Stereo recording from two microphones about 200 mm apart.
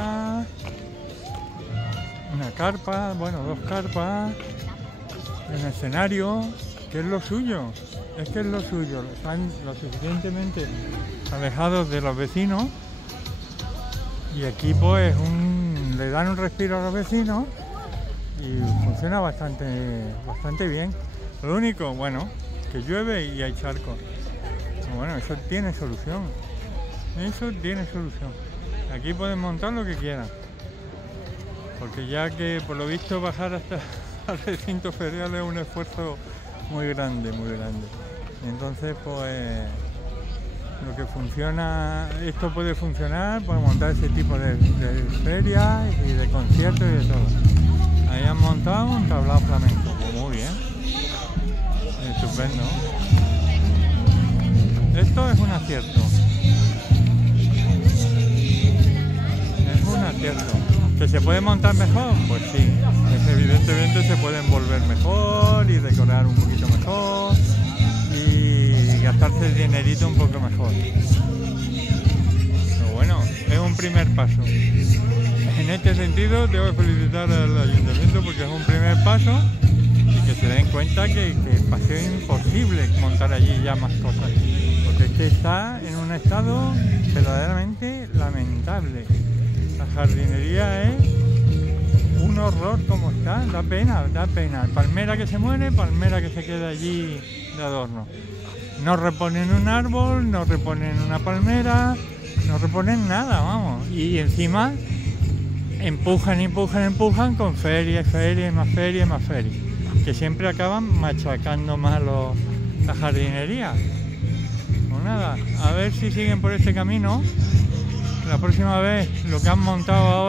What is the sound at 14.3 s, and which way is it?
Speech, 10° left (ahead or behind).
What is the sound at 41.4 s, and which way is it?
Speech, 10° left (ahead or behind).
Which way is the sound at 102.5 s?
15° left (ahead or behind).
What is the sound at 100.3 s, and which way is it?
Speech, 5° left (ahead or behind).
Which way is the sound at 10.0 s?
30° left (ahead or behind).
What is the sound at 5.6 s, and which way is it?
Speech, 15° left (ahead or behind).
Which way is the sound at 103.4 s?
Centre (ahead or behind).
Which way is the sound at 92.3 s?
Centre (ahead or behind).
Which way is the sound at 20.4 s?
15° left (ahead or behind).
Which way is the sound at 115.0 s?
5° left (ahead or behind).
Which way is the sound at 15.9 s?
15° left (ahead or behind).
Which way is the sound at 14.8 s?
5° right (ahead or behind).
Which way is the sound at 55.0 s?
15° left (ahead or behind).